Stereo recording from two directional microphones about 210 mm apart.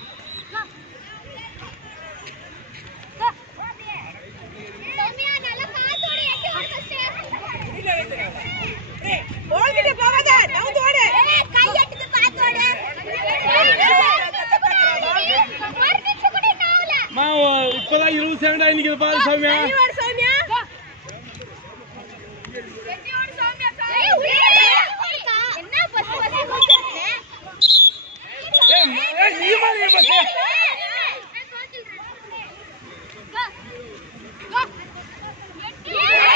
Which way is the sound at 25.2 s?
30° right (ahead or behind).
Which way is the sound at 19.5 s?
50° right (ahead or behind).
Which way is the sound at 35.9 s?
50° right (ahead or behind).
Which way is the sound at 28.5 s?
40° right (ahead or behind).